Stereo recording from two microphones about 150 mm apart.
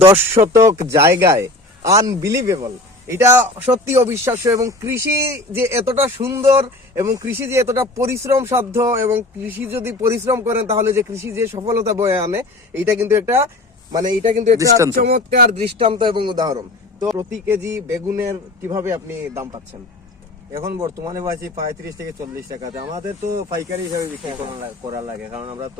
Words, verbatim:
দশ শতক জায়গায়, আনবিলিভেবল, এটা সত্যি অবিশ্বাস্য। এবং কৃষি যে এতটা সুন্দর এবং কৃষি যে এতটা পরিশ্রম সাধ্য এবং কৃষি যদি পরিশ্রম করেন তাহলে যে কৃষি যে সফলতা বয়ে আনে, এটা কিন্তু একটা মানে এটা কিন্তু একটা চমৎকার দৃষ্টান্ত এবং উদাহরণ। তো প্রতি কেজি বেগুনের কিভাবে আপনি দাম পাচ্ছেন? এখন বর্তমানে পাচ্ছি পঁয়ত্রিশ থেকে চল্লিশ টাকাতে। আমাদের তো পাইকারি হিসাবে বিক্রি করা লাগে, কারণ আমরা তো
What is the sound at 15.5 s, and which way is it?
A man's voice, 40° right (ahead or behind).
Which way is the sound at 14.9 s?
70° right (ahead or behind).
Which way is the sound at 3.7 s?
20° right (ahead or behind).